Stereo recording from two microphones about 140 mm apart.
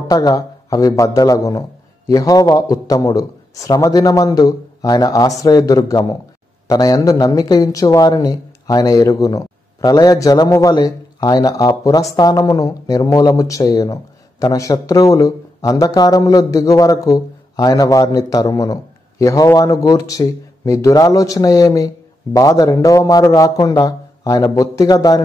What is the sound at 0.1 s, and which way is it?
Speech, 25° left (ahead or behind).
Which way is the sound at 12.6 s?
25° left (ahead or behind).